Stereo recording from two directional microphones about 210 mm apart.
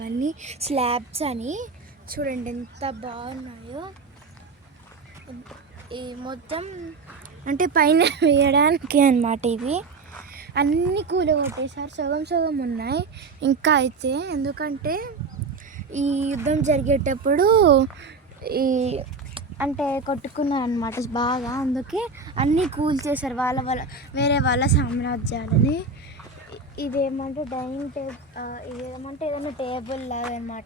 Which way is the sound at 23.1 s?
5° right (ahead or behind).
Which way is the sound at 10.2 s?
45° right (ahead or behind).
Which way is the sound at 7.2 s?
40° right (ahead or behind).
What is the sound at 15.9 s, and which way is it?
A child's voice, 30° right (ahead or behind).